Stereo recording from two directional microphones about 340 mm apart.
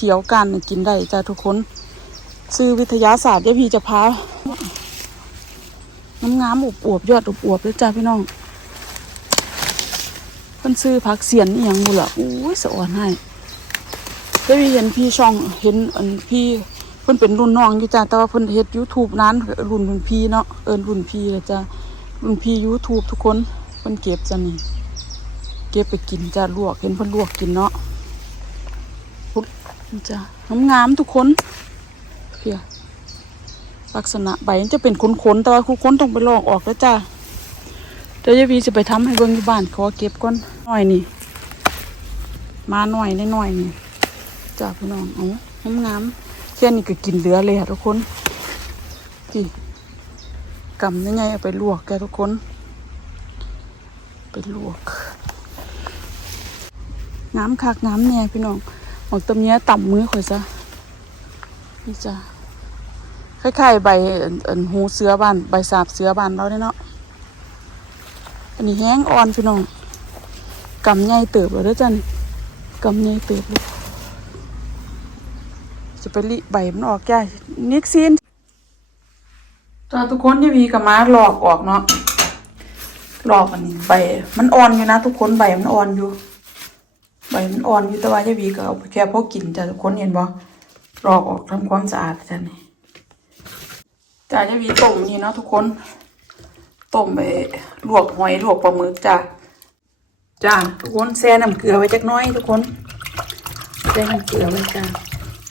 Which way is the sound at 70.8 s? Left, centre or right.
Centre.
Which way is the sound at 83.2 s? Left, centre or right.
Centre.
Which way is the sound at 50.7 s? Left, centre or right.
Centre.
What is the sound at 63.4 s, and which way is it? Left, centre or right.
A woman's voice, centre.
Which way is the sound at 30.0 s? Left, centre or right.
Centre.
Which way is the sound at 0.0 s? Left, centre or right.
Centre.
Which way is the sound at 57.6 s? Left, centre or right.
Centre.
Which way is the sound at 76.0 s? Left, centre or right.
Centre.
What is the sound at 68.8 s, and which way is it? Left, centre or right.
A woman's voice, centre.